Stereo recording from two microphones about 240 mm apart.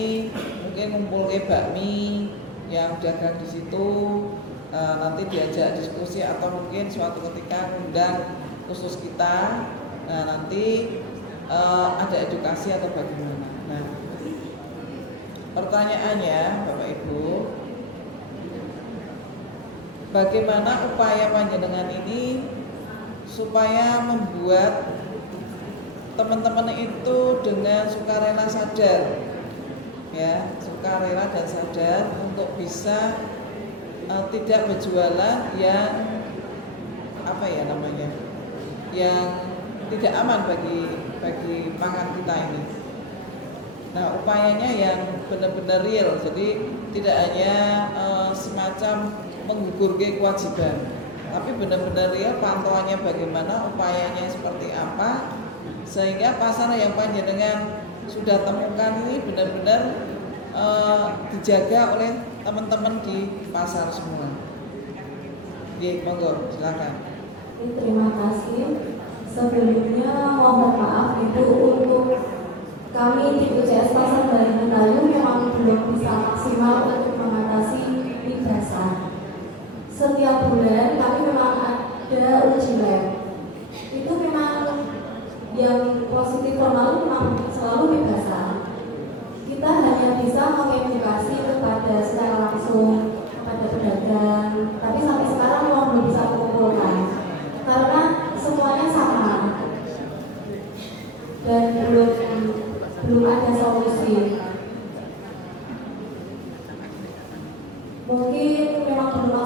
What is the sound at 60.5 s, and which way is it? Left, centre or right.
Mantra, left.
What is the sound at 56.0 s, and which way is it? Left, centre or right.
Mantra, left.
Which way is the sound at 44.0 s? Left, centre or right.
Left.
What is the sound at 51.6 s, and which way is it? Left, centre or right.
Mantra, left.